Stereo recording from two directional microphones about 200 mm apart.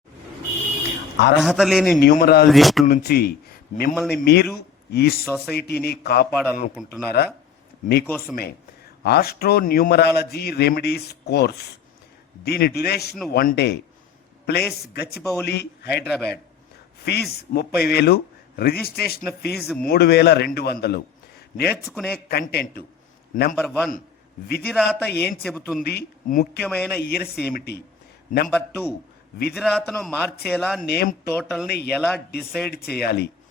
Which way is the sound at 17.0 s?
55° left (ahead or behind).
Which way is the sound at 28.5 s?
10° left (ahead or behind).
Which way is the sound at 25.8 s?
55° left (ahead or behind).